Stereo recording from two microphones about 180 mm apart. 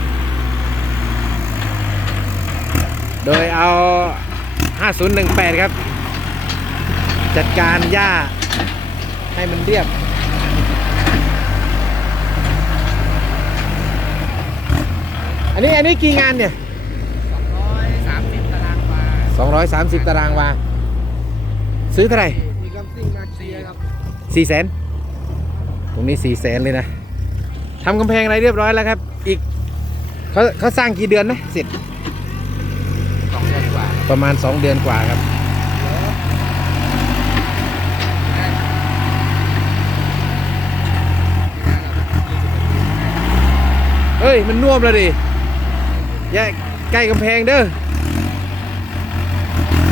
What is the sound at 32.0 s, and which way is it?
Vehicle, 35° left (ahead or behind).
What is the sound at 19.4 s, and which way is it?
Speech, 20° right (ahead or behind).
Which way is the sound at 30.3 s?
5° left (ahead or behind).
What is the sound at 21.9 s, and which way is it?
Speech, 20° right (ahead or behind).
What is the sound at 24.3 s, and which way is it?
Speech, 10° right (ahead or behind).